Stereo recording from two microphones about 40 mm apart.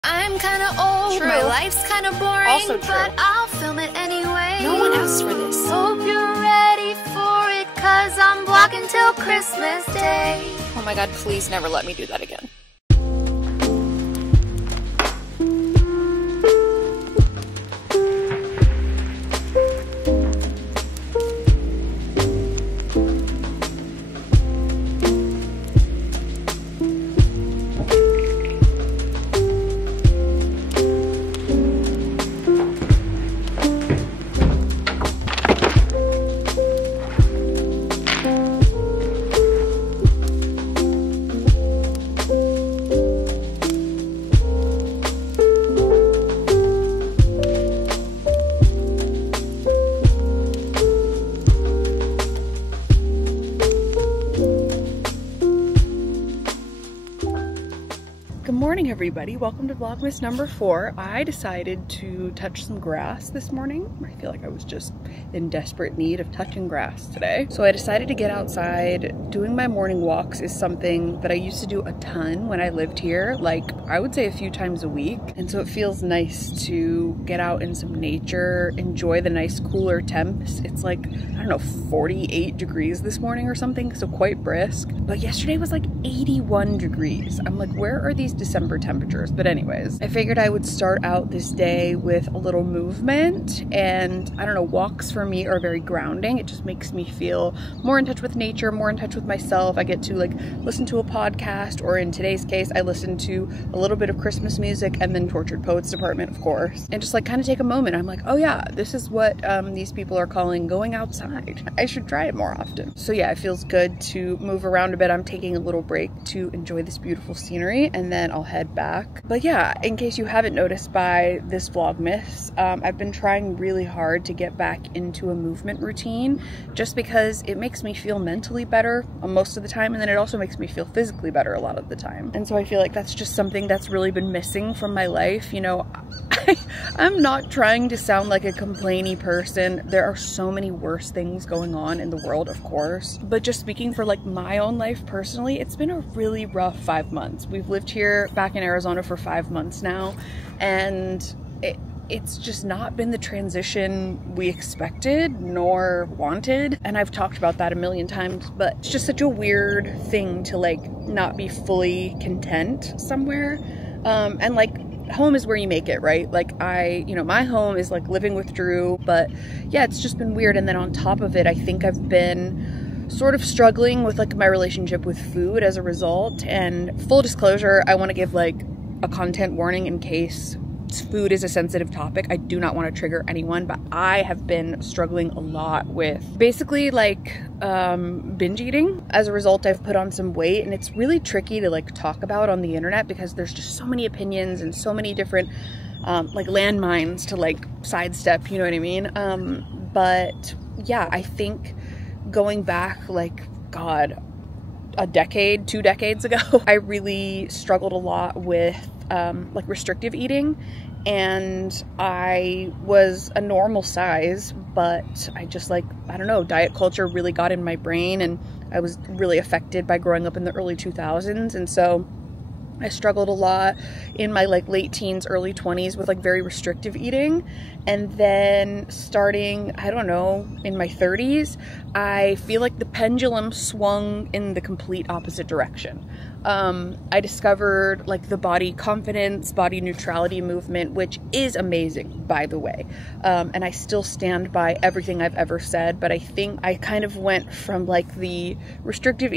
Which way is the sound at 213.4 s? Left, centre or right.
Right.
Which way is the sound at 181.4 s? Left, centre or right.
Centre.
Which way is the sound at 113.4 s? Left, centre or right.
Centre.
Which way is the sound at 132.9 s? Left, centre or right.
Centre.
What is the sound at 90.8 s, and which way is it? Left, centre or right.
Speech, centre.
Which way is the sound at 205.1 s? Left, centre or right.
Centre.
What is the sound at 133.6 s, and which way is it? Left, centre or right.
Speech, centre.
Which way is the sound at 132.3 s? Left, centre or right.
Right.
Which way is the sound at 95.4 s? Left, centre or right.
Centre.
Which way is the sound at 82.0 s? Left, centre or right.
Centre.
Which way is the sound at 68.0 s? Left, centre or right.
Centre.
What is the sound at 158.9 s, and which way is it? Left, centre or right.
Speech, centre.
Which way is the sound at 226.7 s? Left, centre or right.
Centre.